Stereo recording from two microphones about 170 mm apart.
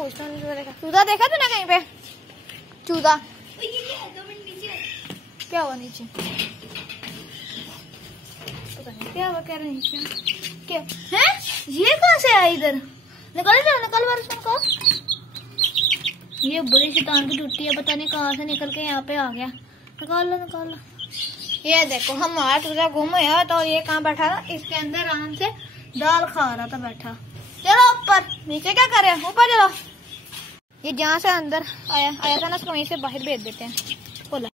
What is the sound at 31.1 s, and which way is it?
A woman's voice, 10° right (ahead or behind).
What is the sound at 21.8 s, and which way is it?
A woman's voice, centre (ahead or behind).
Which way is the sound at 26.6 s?
10° left (ahead or behind).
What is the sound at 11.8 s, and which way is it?
Speech, centre (ahead or behind).